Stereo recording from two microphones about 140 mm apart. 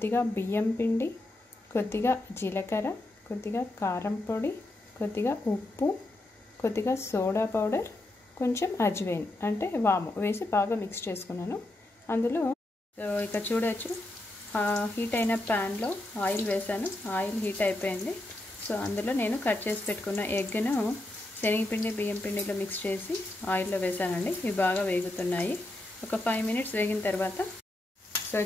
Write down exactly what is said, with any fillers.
కొద్దిగా బియ్యం పిండి, కొద్దిగా జీలకర్ర, కొద్దిగా కారం పొడి, కొద్దిగా ఉప్పు, కొద్దిగా సోడా పౌడర్, కొంచెం అజ్వైన్ అంటే వాము వేసి బాగా మిక్స్ చేసుకున్నాను. అందులో ఇక చూడొచ్చు హీట్ అయిన ప్యాన్లో ఆయిల్ వేసాను. ఆయిల్ హీట్ అయిపోయింది. సో అందులో నేను కట్ చేసి పెట్టుకున్న ఎగ్ను శనగపిండి బియ్యం పిండిలో మిక్స్ చేసి ఆయిల్లో వేసానండి. ఇవి బాగా వేగుతున్నాయి. ఒక ఫైవ్ మినిట్స్ వేగిన తర్వాత సో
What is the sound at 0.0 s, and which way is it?
A woman's voice, 15° left (ahead or behind).